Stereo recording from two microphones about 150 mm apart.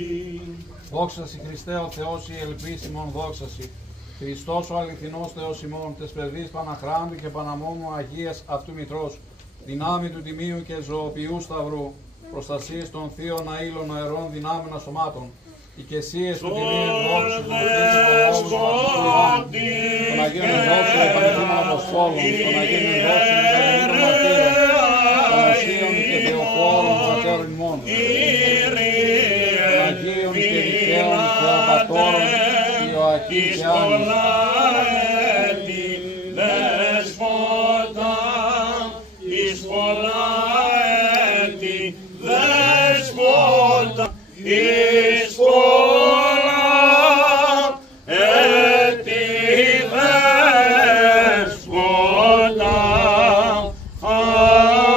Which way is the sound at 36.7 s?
45° right (ahead or behind).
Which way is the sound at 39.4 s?
45° right (ahead or behind).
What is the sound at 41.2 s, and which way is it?
Chant, 50° right (ahead or behind).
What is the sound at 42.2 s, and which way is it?
Male singing, 50° right (ahead or behind).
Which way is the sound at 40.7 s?
60° right (ahead or behind).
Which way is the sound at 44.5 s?
Centre (ahead or behind).